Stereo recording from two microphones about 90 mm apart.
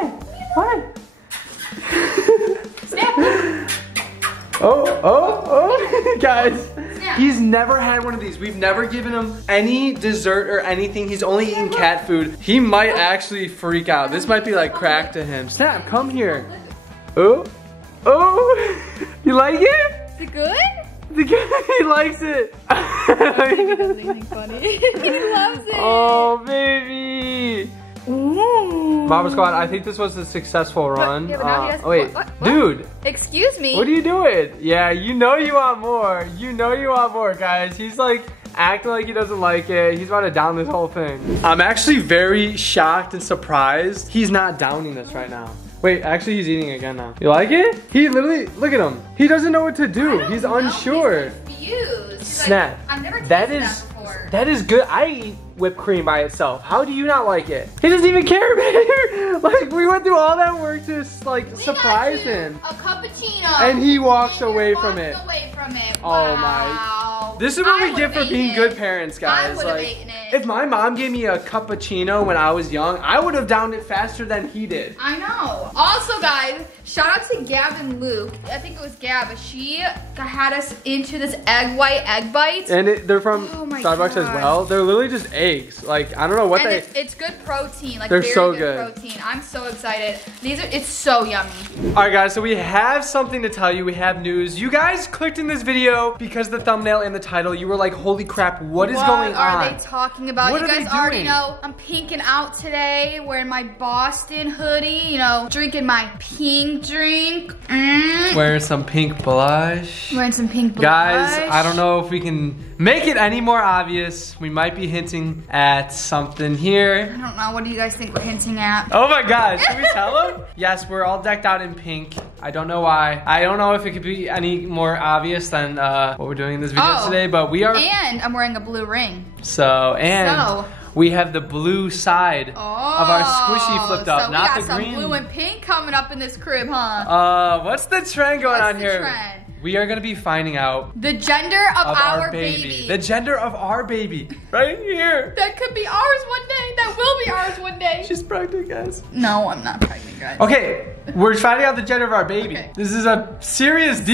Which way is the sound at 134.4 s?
20° right (ahead or behind).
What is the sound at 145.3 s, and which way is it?
A woman's voice, 20° right (ahead or behind).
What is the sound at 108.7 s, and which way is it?
A man's voice, 10° left (ahead or behind).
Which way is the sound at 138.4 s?
20° left (ahead or behind).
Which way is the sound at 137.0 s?
15° left (ahead or behind).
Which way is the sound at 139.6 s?
10° left (ahead or behind).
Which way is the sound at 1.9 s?
20° right (ahead or behind).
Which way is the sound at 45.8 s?
25° right (ahead or behind).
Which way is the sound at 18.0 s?
15° right (ahead or behind).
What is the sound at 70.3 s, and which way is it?
Speech, 15° left (ahead or behind).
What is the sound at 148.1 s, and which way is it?
Speech, 10° left (ahead or behind).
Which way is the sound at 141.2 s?
20° right (ahead or behind).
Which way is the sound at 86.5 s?
20° left (ahead or behind).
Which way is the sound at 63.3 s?
20° right (ahead or behind).